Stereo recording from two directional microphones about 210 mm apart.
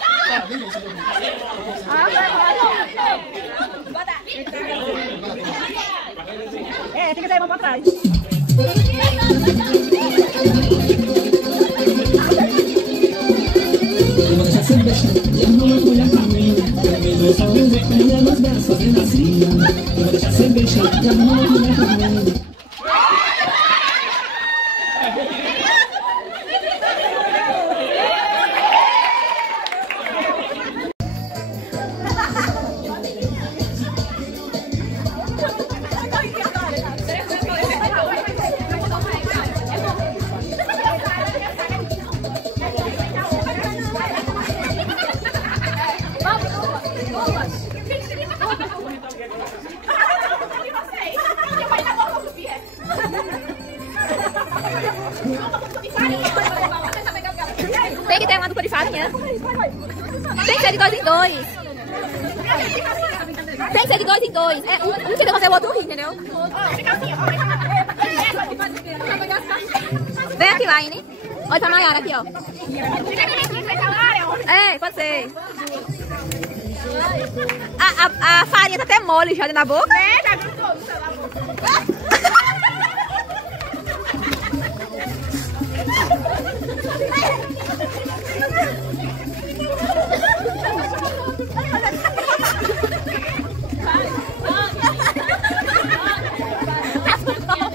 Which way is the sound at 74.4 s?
15° left (ahead or behind).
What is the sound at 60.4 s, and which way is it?
Speech, 5° left (ahead or behind).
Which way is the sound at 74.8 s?
Centre (ahead or behind).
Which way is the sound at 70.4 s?
Centre (ahead or behind).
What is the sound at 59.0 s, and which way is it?
Speech, 30° right (ahead or behind).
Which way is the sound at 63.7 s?
20° left (ahead or behind).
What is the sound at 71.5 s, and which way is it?
Speech, 20° left (ahead or behind).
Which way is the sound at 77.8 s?
Centre (ahead or behind).